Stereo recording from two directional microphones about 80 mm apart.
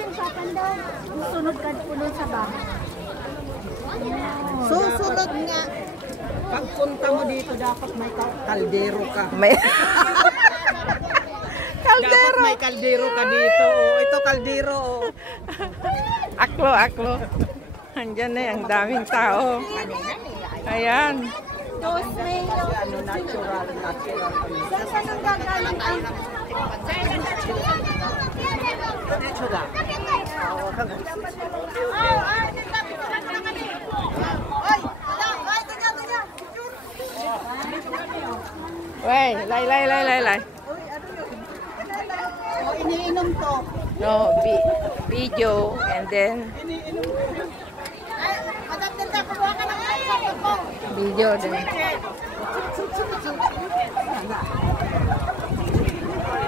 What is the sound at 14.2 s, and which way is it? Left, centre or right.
Speech, right.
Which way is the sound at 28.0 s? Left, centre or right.
Left.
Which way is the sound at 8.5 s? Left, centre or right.
Right.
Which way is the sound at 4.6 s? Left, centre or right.
Right.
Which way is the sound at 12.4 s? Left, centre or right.
Right.